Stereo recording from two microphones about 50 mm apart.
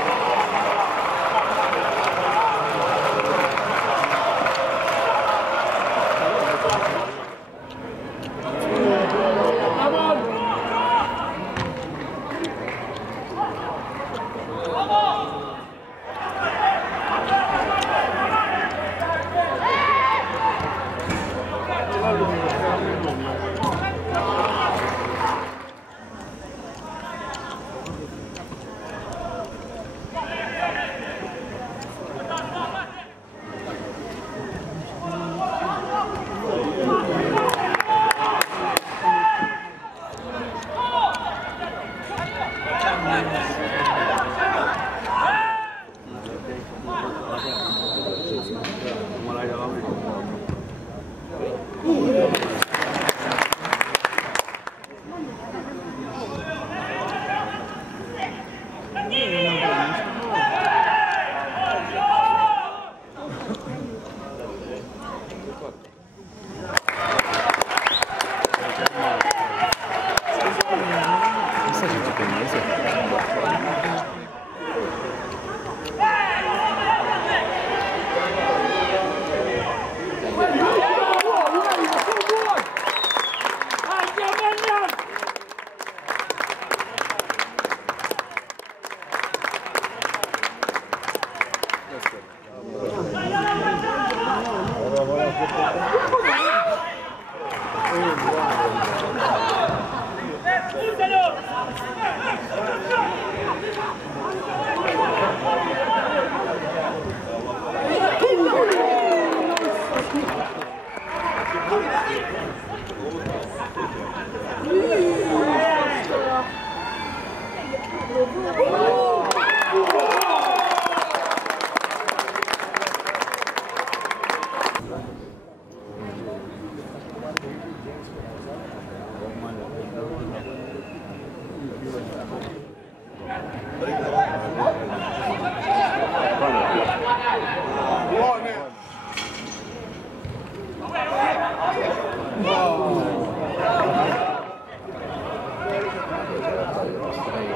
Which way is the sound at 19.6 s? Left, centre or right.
Centre.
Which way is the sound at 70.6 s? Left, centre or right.
Left.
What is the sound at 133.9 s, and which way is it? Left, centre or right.
Chatter, centre.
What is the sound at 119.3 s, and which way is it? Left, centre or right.
Run, left.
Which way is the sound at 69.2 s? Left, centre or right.
Centre.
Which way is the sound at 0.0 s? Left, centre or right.
Left.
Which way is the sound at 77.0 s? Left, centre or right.
Left.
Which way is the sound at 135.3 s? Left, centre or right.
Centre.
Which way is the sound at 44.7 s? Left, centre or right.
Centre.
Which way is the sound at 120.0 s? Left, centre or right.
Left.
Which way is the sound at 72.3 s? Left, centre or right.
Left.